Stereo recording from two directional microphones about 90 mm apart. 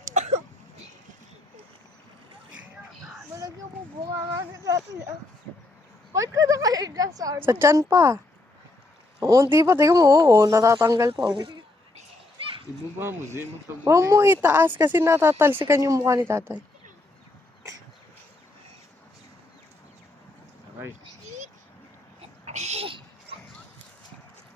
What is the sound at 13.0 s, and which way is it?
Speech, 25° right (ahead or behind).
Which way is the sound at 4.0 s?
40° right (ahead or behind).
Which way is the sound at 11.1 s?
55° right (ahead or behind).